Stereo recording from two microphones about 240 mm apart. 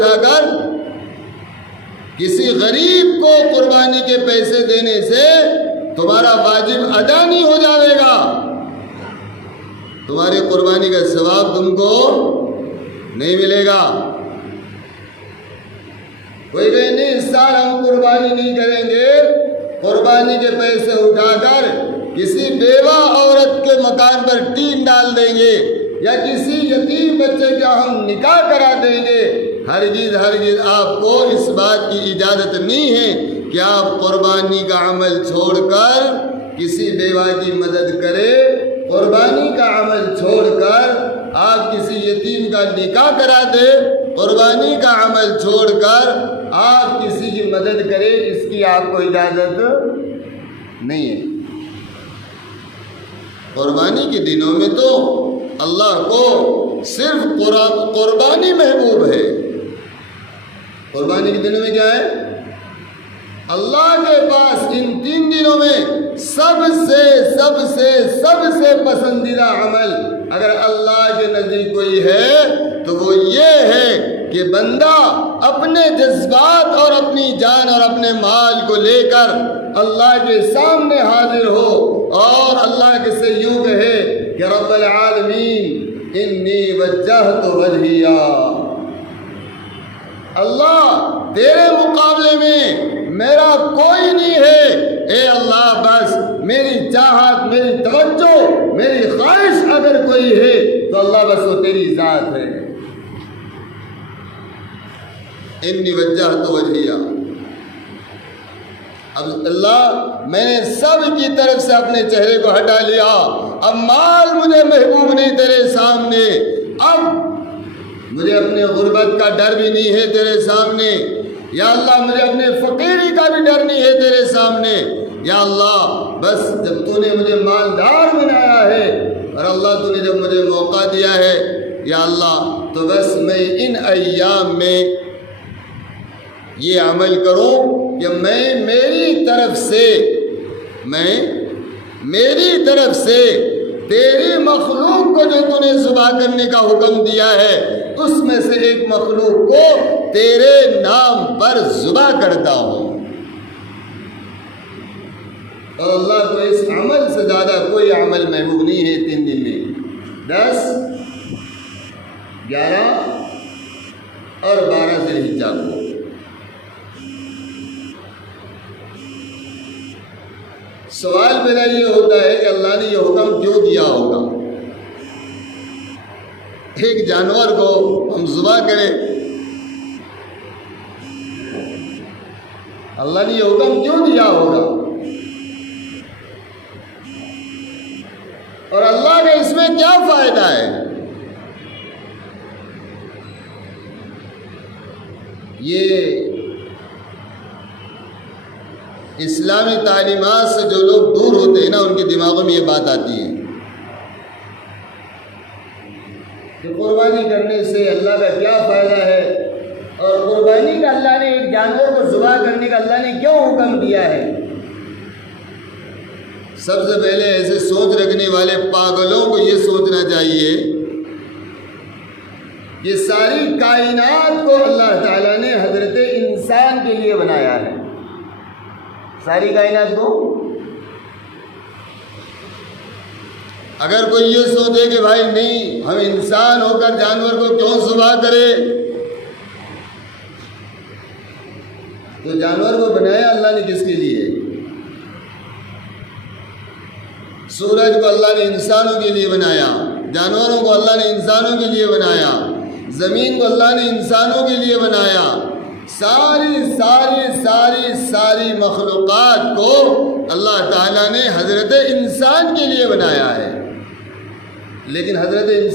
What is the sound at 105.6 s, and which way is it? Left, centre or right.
A man's voice, left.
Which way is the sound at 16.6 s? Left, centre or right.
Left.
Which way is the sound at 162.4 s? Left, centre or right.
Left.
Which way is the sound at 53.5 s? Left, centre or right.
Left.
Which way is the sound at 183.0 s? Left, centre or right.
Left.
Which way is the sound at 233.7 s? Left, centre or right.
Left.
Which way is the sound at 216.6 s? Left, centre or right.
Left.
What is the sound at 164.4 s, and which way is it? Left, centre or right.
A man's voice, left.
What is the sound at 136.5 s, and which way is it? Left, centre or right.
Speech, left.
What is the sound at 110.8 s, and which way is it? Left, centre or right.
A man's voice, left.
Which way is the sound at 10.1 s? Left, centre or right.
Left.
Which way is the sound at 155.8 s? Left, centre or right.
Left.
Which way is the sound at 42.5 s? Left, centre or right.
Left.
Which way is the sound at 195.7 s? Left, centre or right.
Left.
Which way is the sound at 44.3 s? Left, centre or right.
Left.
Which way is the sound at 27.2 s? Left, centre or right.
Left.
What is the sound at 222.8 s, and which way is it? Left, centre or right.
A man's voice, left.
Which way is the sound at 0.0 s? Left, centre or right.
Left.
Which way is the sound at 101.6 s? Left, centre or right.
Left.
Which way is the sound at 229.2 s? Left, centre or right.
Left.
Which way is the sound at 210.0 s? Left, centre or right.
Left.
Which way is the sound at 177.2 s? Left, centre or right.
Left.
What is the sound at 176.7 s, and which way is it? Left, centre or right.
A man's voice, left.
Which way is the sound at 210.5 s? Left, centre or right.
Left.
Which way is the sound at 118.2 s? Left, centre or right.
Left.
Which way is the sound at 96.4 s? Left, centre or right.
Left.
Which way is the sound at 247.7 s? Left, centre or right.
Left.